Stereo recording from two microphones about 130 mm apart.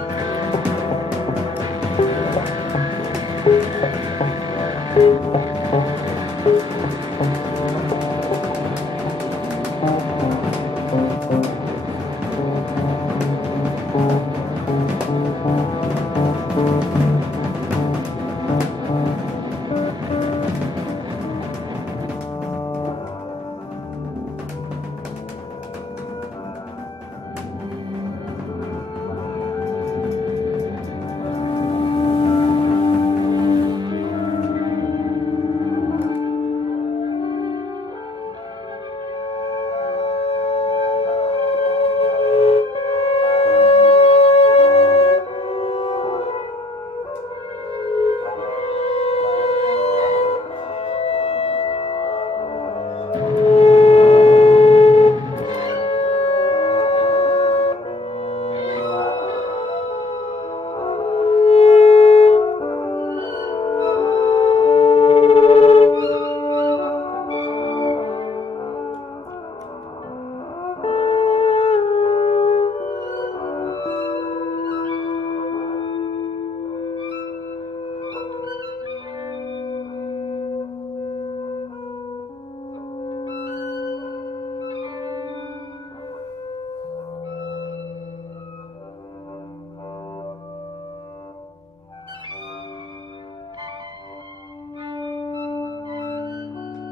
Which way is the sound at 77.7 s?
40° left (ahead or behind).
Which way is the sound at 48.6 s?
50° left (ahead or behind).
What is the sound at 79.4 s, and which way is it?
Shofar, 40° left (ahead or behind).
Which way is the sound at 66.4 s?
35° left (ahead or behind).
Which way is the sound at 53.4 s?
50° left (ahead or behind).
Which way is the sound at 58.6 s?
40° left (ahead or behind).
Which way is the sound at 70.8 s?
50° left (ahead or behind).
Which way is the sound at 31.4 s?
40° left (ahead or behind).